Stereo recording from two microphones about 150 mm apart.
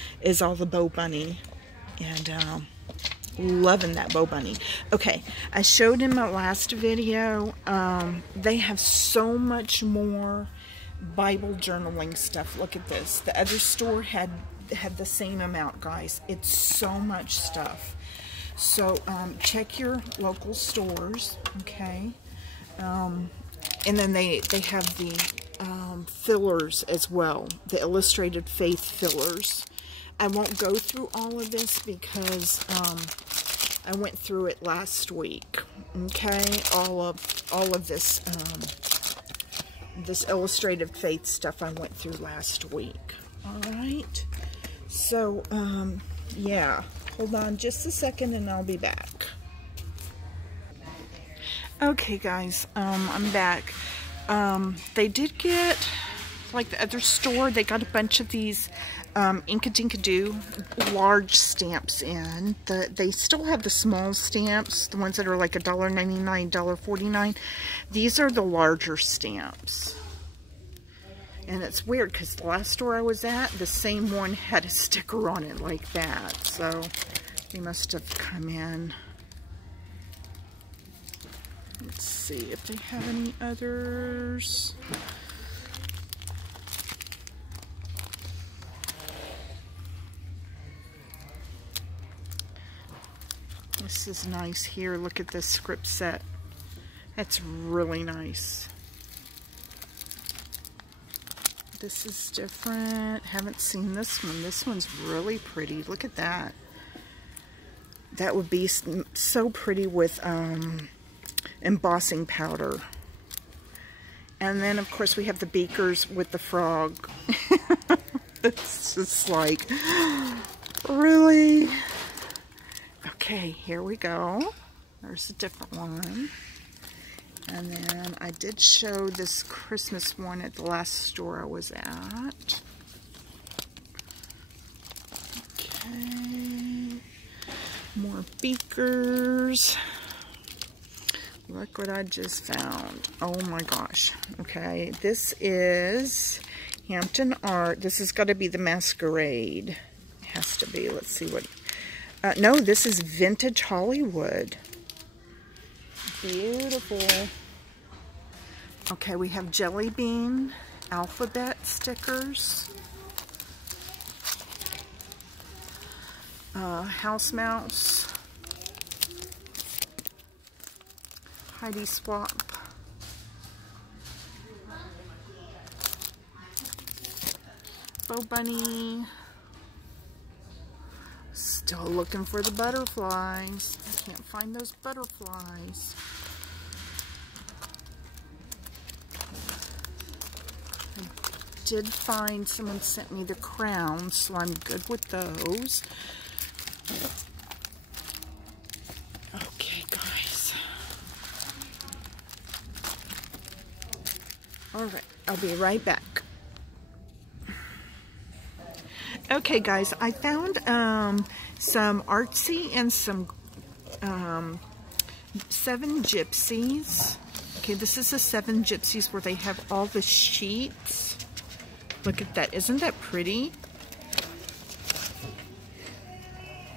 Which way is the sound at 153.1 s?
15° right (ahead or behind).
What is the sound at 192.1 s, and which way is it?
Speech, 30° left (ahead or behind).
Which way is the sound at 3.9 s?
35° right (ahead or behind).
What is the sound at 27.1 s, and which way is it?
Speech, 45° left (ahead or behind).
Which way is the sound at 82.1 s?
30° right (ahead or behind).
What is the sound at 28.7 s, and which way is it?
Speech, 25° left (ahead or behind).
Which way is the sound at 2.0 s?
35° right (ahead or behind).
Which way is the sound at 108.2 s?
15° right (ahead or behind).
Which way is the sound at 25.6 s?
45° left (ahead or behind).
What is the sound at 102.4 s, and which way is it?
Speech, 25° right (ahead or behind).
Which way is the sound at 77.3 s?
10° right (ahead or behind).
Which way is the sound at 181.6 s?
20° left (ahead or behind).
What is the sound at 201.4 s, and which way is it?
Music, 30° left (ahead or behind).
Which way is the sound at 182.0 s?
20° left (ahead or behind).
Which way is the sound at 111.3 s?
15° right (ahead or behind).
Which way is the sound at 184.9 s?
5° left (ahead or behind).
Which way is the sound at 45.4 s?
35° left (ahead or behind).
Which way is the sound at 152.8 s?
5° left (ahead or behind).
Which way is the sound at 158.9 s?
20° left (ahead or behind).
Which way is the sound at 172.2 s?
10° left (ahead or behind).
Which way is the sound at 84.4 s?
35° right (ahead or behind).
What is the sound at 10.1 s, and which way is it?
A woman's voice, 55° left (ahead or behind).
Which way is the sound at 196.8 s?
35° left (ahead or behind).